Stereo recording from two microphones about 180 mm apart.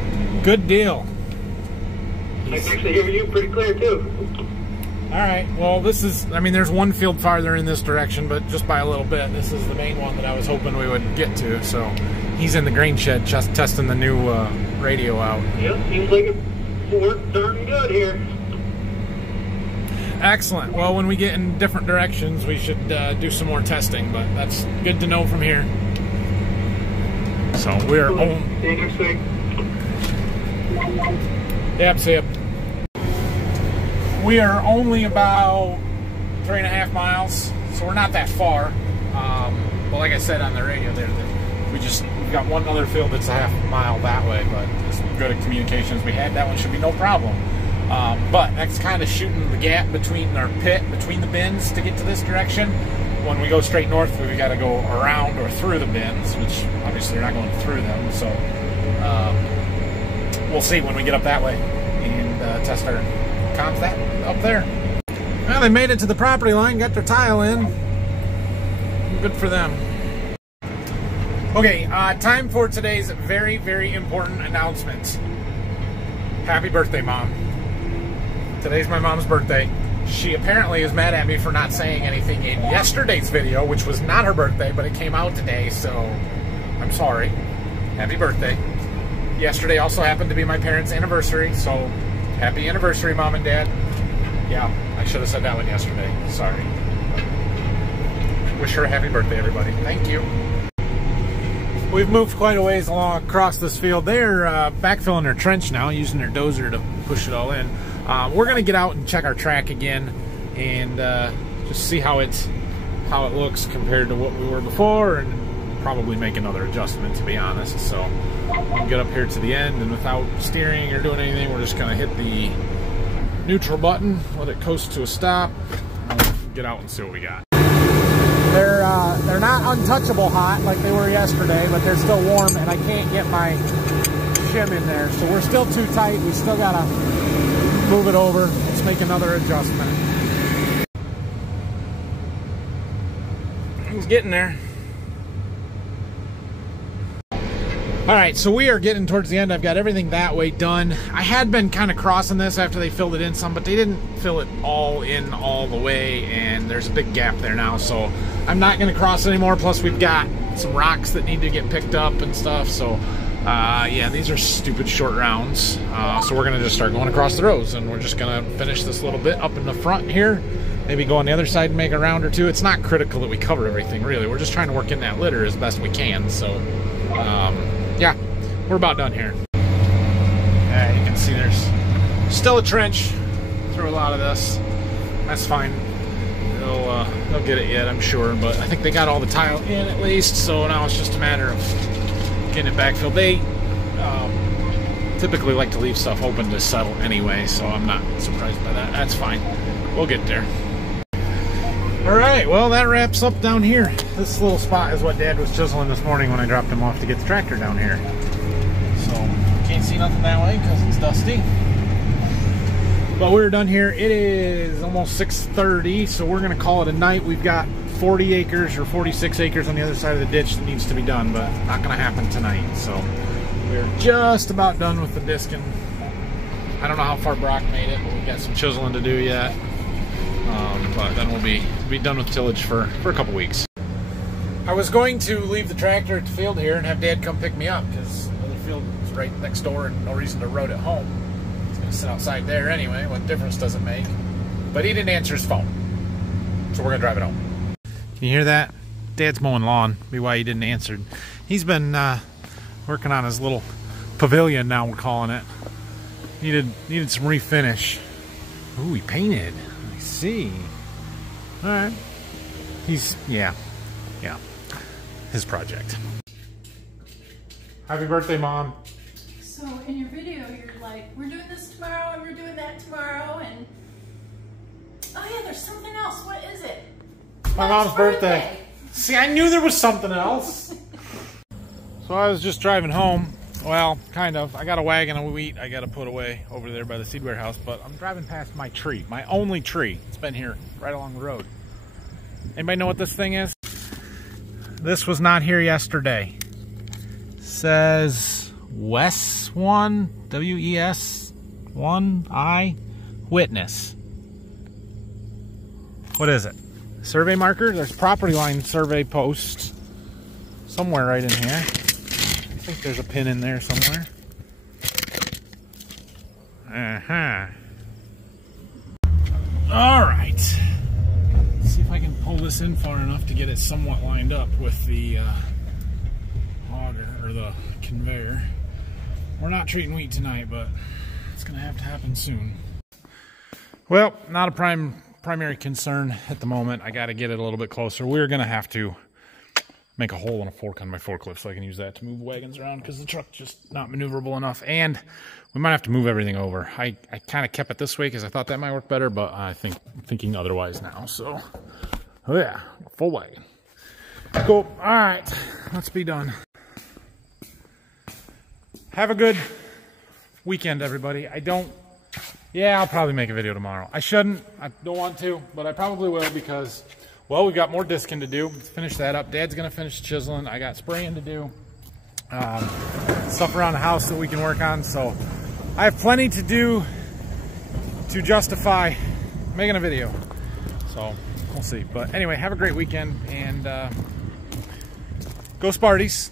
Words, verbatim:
Good deal. I can actually hear you pretty clear too. All right. Well, this is, I mean, there's one field farther in this direction, but just by a little bit. This is the main one that I was hoping we would get to. So he's in the grain shed just testing the new uh, radio out. Yep, seems like it worked darn good here. Excellent. Well, when we get in different directions, we should uh, do some more testing, but that's good to know from here. So we're home. See you next week. Yep, see ya. We are only about three and a half miles, so we're not that far. Um, but like I said on the radio there, that we just we've got one other field that's a half mile that way, but as good a communication as we had, that one should be no problem. Um, but that's kind of shooting the gap between our pit, between the bins to get to this direction. When we go straight north, we've got to go around or through the bins, which obviously you're not going through them. So um, we'll see when we get up that way and uh, test our comms that up there. Well, they made it to the property line, got their tile in. Good for them. Okay, uh, time for today's very, very important announcement. Happy birthday, Mom. Today's my mom's birthday. She apparently is mad at me for not saying anything in yesterday's video, which was not her birthday, but it came out today, so I'm sorry. Happy birthday. Yesterday also happened to be my parents' anniversary, so happy anniversary, Mom and Dad. Yeah, I should have said that one yesterday. Sorry. Wish her a happy birthday, everybody. Thank you. We've moved quite a ways along across this field. They're uh, backfilling their trench now, using their dozer to push it all in. Uh, we're going to get out and check our track again and uh, just see how it, how it looks compared to what we were before, and probably make another adjustment, to be honest. So we'll get up here to the end, and without steering or doing anything, we're just going to hit the neutral button, let it coast to a stop, and we'll get out and see what we got. They're, uh, they're not untouchable hot like they were yesterday, but they're still warm, and I can't get my shim in there. So we're still too tight. We still got to move it over. Let's make another adjustment. It's getting there. All right, so we are getting towards the end. I've got everything that way done. I had been kind of crossing this after they filled it in some, but they didn't fill it all in all the way, and there's a big gap there now, so I'm not going to cross anymore. Plus, we've got some rocks that need to get picked up and stuff, so uh, yeah, these are stupid short rounds. Uh, so we're going to just start going across the rows, and we're just going to finish this little bit up in the front here. Maybe go on the other side and make a round or two. It's not critical that we cover everything, really. We're just trying to work in that litter as best we can, so um, yeah, we're about done here. Yeah, you can see there's still a trench through a lot of this. That's fine. They'll, uh, they'll get it yet, I'm sure, but I think they got all the tile in at least, so now it's just a matter of getting it backfilled. They um, typically like to leave stuff open to settle anyway, so I'm not surprised by that. That's fine. We'll get there. All right, well, that wraps up down here. This little spot is what Dad was chiseling this morning when I dropped him off to get the tractor down here. So, can't see nothing that way because it's dusty. But we're done here. It is almost six thirty, so we're going to call it a night. We've got forty acres or forty-six acres on the other side of the ditch that needs to be done, but not going to happen tonight. So, we're just about done with the discing. I don't know how far Brock made it, but we've got some chiseling to do yet. Um, but then we'll be be done with tillage for, for a couple weeks. I was going to leave the tractor at the field here and have Dad come pick me up because the other field is right next door and no reason to road it home. It's going to sit outside there anyway. What difference does it make? But he didn't answer his phone, so we're going to drive it home. Can you hear that? Dad's mowing lawn. Be why he didn't answer. He's been uh, working on his little pavilion now, we're calling it. Needed, needed some refinish. Ooh, he painted. See, all right. He's yeah, yeah. His project. Happy birthday, Mom. So in your video, you're like, we're doing this tomorrow and we're doing that tomorrow, and oh yeah, there's something else. What is it? My mom's birthday. birthday. See, I knew there was something else. So I was just driving home. Well, kind of. I got a wagon of wheat I got to put away over there by the seed warehouse, but I'm driving past my tree, my only tree. It's been here right along the road. Anybody know what this thing is? This was not here yesterday. It says Wes one, W E S one I, witness. What is it? Survey marker? There's property line survey posts somewhere right in here. I think there's a pin in there somewhere. Uh-huh. Alright. Let's see if I can pull this in far enough to get it somewhat lined up with the uh, auger, or the conveyor. We're not treating wheat tonight, but it's going to have to happen soon. Well, not a prime primary concern at the moment. I got to get it a little bit closer. We're going to have to make a hole in a fork on my forklift so I can use that to move wagons around because the truck's just not maneuverable enough. And we might have to move everything over. I, I kind of kept it this way because I thought that might work better, but I think I'm thinking otherwise now. So, oh yeah, full wagon. Cool. All right, let's be done. Have a good weekend, everybody. I don't, yeah, I'll probably make a video tomorrow. I shouldn't, I don't want to, but I probably will because, well, we've got more discing to do. Let's finish that up. Dad's going to finish chiseling. I got spraying to do. Um, stuff around the house that we can work on. So I have plenty to do to justify making a video. So we'll see. But anyway, have a great weekend. And uh, go Sparties.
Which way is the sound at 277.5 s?
10° right (ahead or behind).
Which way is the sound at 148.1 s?
35° left (ahead or behind).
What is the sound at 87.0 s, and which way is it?
Speech, 5° left (ahead or behind).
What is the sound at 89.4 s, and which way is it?
Speech, 10° left (ahead or behind).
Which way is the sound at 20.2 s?
20° left (ahead or behind).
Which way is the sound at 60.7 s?
5° left (ahead or behind).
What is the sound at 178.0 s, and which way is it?
Speech, 25° left (ahead or behind).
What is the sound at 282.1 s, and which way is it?
Speech, 20° left (ahead or behind).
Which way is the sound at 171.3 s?
Centre (ahead or behind).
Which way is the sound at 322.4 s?
40° left (ahead or behind).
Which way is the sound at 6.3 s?
20° left (ahead or behind).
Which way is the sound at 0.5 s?
35° left (ahead or behind).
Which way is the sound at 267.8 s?
10° right (ahead or behind).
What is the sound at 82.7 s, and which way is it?
Speech, 10° left (ahead or behind).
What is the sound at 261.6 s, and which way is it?
Speech, 30° left (ahead or behind).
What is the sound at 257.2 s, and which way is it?
A man's voice, 10° right (ahead or behind).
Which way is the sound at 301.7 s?
40° left (ahead or behind).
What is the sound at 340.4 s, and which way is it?
Speech, 40° right (ahead or behind).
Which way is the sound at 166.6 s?
25° left (ahead or behind).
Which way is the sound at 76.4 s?
10° left (ahead or behind).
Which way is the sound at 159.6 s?
10° left (ahead or behind).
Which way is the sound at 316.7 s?
10° left (ahead or behind).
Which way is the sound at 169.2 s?
5° left (ahead or behind).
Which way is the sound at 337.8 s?
20° left (ahead or behind).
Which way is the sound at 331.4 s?
25° left (ahead or behind).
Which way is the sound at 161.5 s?
20° left (ahead or behind).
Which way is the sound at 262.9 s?
25° left (ahead or behind).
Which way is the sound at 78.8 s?
15° left (ahead or behind).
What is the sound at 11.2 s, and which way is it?
A man's voice, 20° left (ahead or behind).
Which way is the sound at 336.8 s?
5° left (ahead or behind).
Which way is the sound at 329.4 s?
50° left (ahead or behind).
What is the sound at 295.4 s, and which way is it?
Speech, 5° left (ahead or behind).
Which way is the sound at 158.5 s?
30° left (ahead or behind).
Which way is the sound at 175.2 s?
10° left (ahead or behind).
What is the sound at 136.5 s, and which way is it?
Speech, 15° right (ahead or behind).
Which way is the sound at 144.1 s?
10° left (ahead or behind).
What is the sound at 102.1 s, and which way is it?
Speech, 5° right (ahead or behind).